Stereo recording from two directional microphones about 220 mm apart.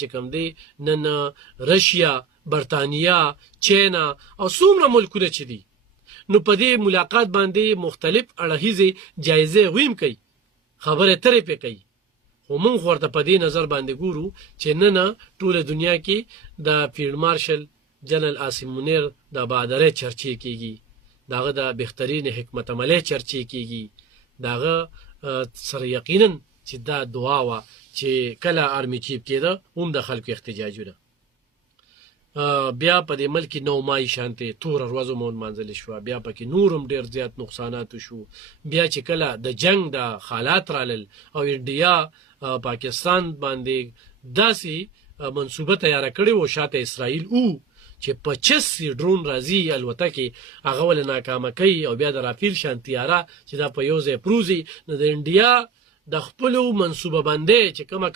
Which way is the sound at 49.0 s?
15° right (ahead or behind).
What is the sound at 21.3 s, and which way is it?
Speech, 15° right (ahead or behind).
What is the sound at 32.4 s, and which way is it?
Speech, 10° right (ahead or behind).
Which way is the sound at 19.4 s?
15° right (ahead or behind).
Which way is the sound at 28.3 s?
15° right (ahead or behind).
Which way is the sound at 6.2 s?
10° right (ahead or behind).